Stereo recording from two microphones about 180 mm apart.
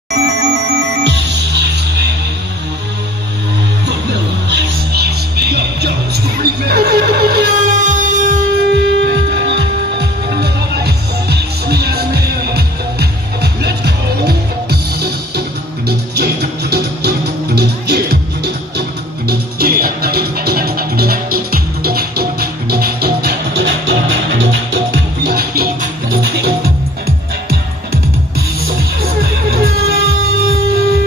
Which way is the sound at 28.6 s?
60° right (ahead or behind).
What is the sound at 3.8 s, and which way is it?
Music, 70° right (ahead or behind).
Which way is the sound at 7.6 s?
45° right (ahead or behind).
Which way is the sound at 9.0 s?
70° right (ahead or behind).